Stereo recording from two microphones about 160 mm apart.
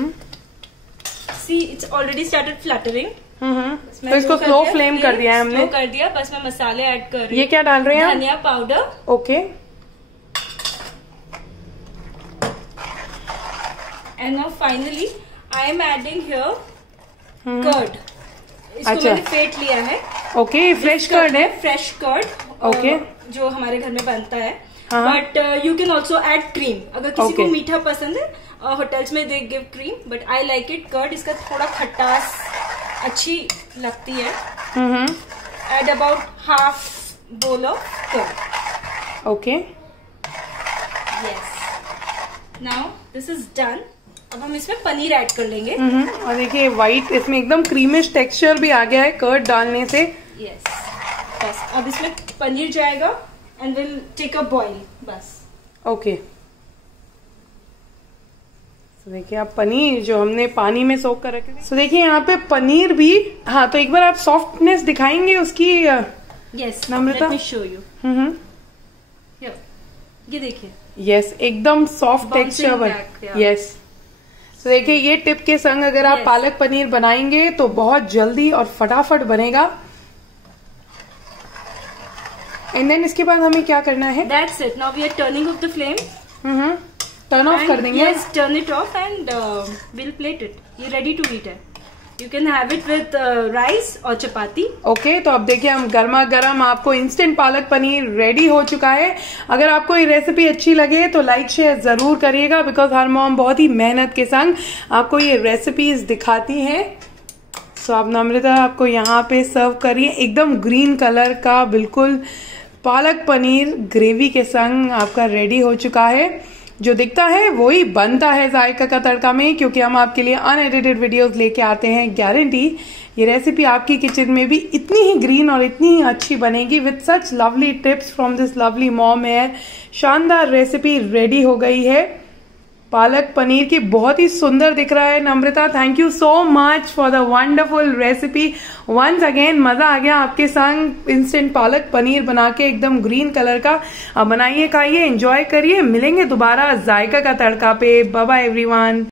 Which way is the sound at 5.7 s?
50° right (ahead or behind).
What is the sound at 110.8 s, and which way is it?
Speech, 20° left (ahead or behind).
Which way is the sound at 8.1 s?
45° right (ahead or behind).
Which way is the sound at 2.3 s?
35° right (ahead or behind).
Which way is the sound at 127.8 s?
10° left (ahead or behind).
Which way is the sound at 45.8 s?
5° left (ahead or behind).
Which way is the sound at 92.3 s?
10° right (ahead or behind).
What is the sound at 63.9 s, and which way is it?
Speech, 5° left (ahead or behind).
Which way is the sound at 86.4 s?
20° left (ahead or behind).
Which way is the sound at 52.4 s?
30° right (ahead or behind).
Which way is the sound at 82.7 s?
25° left (ahead or behind).